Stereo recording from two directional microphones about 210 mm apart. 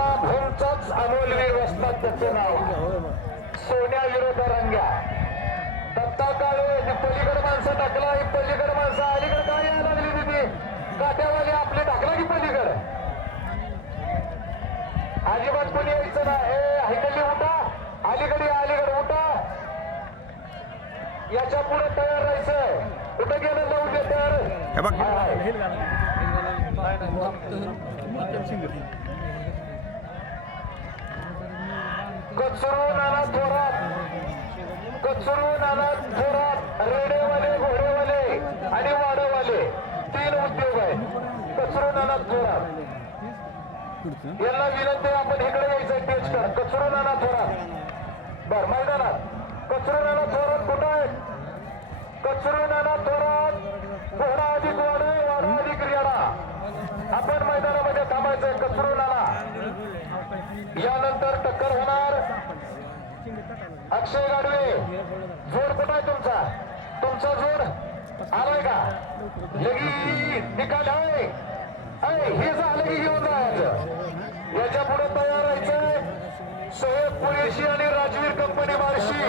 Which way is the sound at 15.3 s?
50° left (ahead or behind).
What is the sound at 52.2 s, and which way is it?
A man's voice, 55° left (ahead or behind).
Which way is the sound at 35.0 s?
50° left (ahead or behind).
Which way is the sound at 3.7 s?
45° left (ahead or behind).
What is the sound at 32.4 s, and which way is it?
A man's voice, 50° left (ahead or behind).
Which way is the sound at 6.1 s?
50° left (ahead or behind).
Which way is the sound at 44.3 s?
55° left (ahead or behind).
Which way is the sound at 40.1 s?
50° left (ahead or behind).